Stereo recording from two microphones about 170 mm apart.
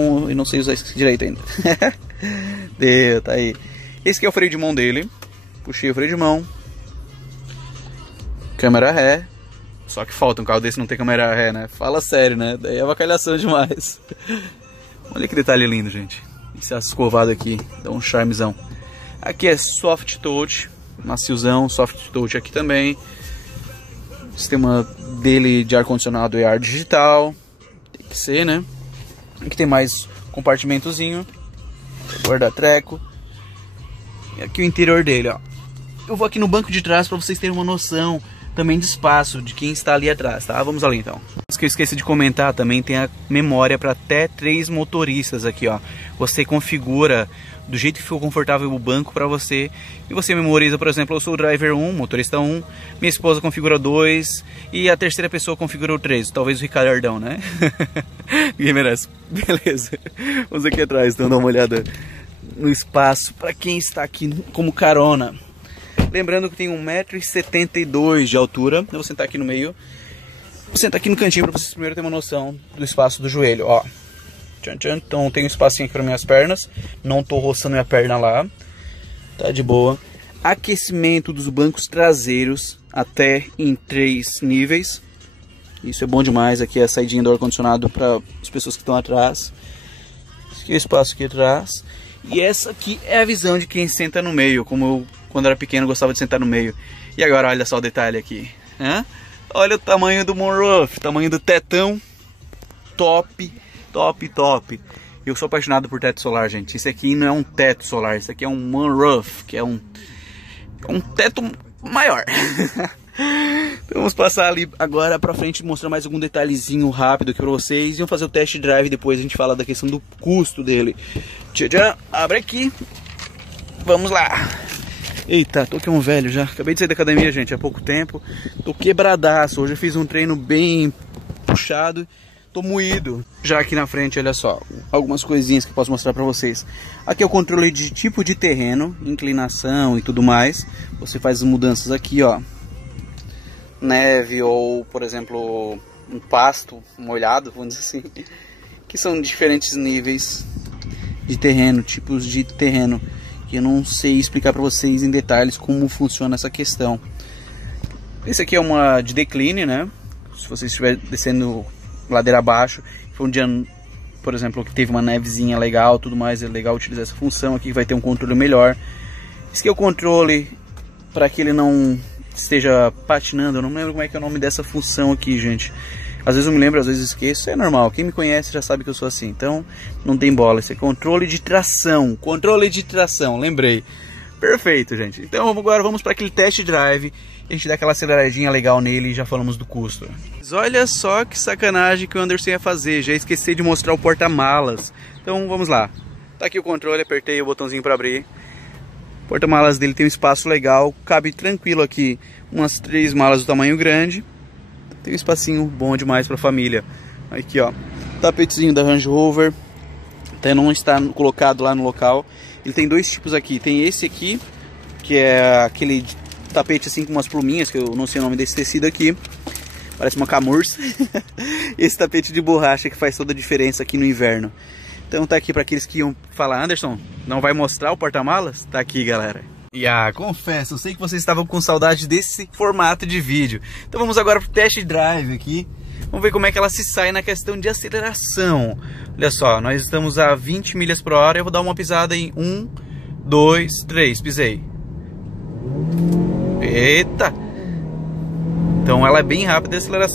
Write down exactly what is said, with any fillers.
e não sei usar isso direito ainda. Deu, tá aí. Esse aqui é o freio de mão dele. Puxei o freio de mão. Câmera ré. Só que falta um carro desse não ter câmera ré, né? Fala sério, né? Daí é avacalhação demais. Olha que detalhe lindo, gente. Esse aço escovado aqui dá um charmezão. Aqui é soft touch, maciozão, soft touch aqui também. O sistema dele de ar-condicionado é ar digital. Tem que ser, né? Aqui tem mais compartimentozinho. Guarda-treco. E aqui o interior dele, ó. Eu vou aqui no banco de trás para vocês terem uma noção também de espaço de quem está ali atrás, tá? Vamos ali então. Antes que eu esqueci de comentar, também tem a memória para até três motoristas aqui, ó. Você configura do jeito que for confortável o banco para você. E você memoriza, por exemplo, eu sou o driver um, motorista um, minha esposa configura dois e a terceira pessoa configura o três. Talvez o Ricardão, né? Ninguém merece. Beleza. Vamos aqui atrás, então dar uma olhada no espaço para quem está aqui como carona. Lembrando que tem um metro e setenta e dois de altura. Eu vou sentar aqui no meio. Vou sentar aqui no cantinho para vocês primeiro terem uma noção do espaço do joelho, ó. Tchan, tchan. Então tem um espacinho aqui para minhas pernas. Não tô roçando minha perna lá. Tá de boa. Aquecimento dos bancos traseiros até em três níveis. Isso é bom demais. Aqui é a saidinha do ar-condicionado para as pessoas que estão atrás. Esse aqui é o espaço aqui atrás. E essa aqui é a visão de quem senta no meio. Como eu, quando era pequeno, gostava de sentar no meio. E agora olha só o detalhe aqui. Hã? Olha o tamanho do moonroof. Tamanho do tetão. Top. Top, top. Eu sou apaixonado por teto solar, gente. Esse aqui não é um teto solar. Esse aqui é um moonroof. Que é um, um teto maior. Então vamos passar ali agora pra frente e mostrar mais algum detalhezinho rápido aqui pra vocês. E vamos fazer o test drive, depois a gente fala da questão do custo dele. Tchau, abre aqui. Vamos lá. Eita, tô aqui um velho já. Acabei de sair da academia, gente, há pouco tempo. Tô quebradaço. Hoje eu fiz um treino bem puxado. Tô moído. Já aqui na frente, olha só, algumas coisinhas que eu posso mostrar pra vocês. Aqui é o controle de tipo de terreno, inclinação e tudo mais. Você faz as mudanças aqui, ó. Neve ou, por exemplo, um pasto molhado, vamos dizer assim, que são diferentes níveis de terreno, tipos de terreno, que eu não sei explicar para vocês em detalhes como funciona essa questão. Esse aqui é uma de decline, né? Se você estiver descendo ladeira abaixo, foi um dia, por exemplo, que teve uma nevezinha legal, tudo mais, é legal utilizar essa função aqui, que vai ter um controle melhor. Esse aqui é o controle para que ele não esteja patinando. Eu não lembro como é que é o nome dessa função aqui, gente. Às vezes eu me lembro, às vezes esqueço. É normal, quem me conhece já sabe que eu sou assim. Então não tem bola. Esse é controle de tração. Controle de tração, lembrei. Perfeito, gente. Então agora vamos para aquele test drive. A gente dá aquela aceleradinha legal nele e já falamos do custo. Mas olha só que sacanagem que o Anderson ia fazer. Já esqueci de mostrar o porta-malas. Então vamos lá. Tá aqui o controle, apertei o botãozinho para abrir. O porta-malas dele tem um espaço legal, cabe tranquilo aqui umas três malas do tamanho grande. Tem um espacinho bom demais para a família. Aqui, ó, tapetezinho da Range Rover. Até não está colocado lá no local. Ele tem dois tipos aqui. Tem esse aqui, que é aquele tapete assim com umas pluminhas, que eu não sei o nome desse tecido aqui. Parece uma camurça. Esse tapete de borracha que faz toda a diferença aqui no inverno. Então tá aqui para aqueles que iam falar, Anderson, não vai mostrar o porta-malas? Tá aqui, galera. E ah, confesso, eu sei que vocês estavam com saudade desse formato de vídeo. Então vamos agora pro test drive aqui. Vamos ver como é que ela se sai na questão de aceleração. Olha só, nós estamos a vinte milhas por hora. Eu vou dar uma pisada em um, dois, três, pisei. Eita! Então ela é bem rápida a aceleração.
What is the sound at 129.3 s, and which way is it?
Speech, 20° left (ahead or behind).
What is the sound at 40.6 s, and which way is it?
Speech, 10° left (ahead or behind).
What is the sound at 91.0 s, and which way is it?
Speech, 25° left (ahead or behind).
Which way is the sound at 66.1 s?
10° left (ahead or behind).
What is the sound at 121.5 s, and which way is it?
Speech, 20° left (ahead or behind).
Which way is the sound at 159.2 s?
10° left (ahead or behind).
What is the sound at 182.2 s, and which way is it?
Speech, 30° left (ahead or behind).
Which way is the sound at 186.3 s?
25° left (ahead or behind).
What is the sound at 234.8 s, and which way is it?
Speech, 20° left (ahead or behind).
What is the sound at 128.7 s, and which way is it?
Speech, 35° left (ahead or behind).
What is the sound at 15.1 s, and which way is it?
Speech, 20° left (ahead or behind).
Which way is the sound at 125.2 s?
35° left (ahead or behind).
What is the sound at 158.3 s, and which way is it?
Speech, 15° left (ahead or behind).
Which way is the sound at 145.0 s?
10° left (ahead or behind).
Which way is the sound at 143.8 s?
20° left (ahead or behind).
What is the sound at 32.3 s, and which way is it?
Speech, 20° left (ahead or behind).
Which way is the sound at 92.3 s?
45° left (ahead or behind).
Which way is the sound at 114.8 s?
35° left (ahead or behind).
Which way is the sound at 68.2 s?
40° left (ahead or behind).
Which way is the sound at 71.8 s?
25° left (ahead or behind).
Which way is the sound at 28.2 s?
30° left (ahead or behind).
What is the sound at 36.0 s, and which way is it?
Speech, centre (ahead or behind).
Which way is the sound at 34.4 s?
20° left (ahead or behind).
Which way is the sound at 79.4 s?
30° left (ahead or behind).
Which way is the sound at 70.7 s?
45° left (ahead or behind).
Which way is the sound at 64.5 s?
35° left (ahead or behind).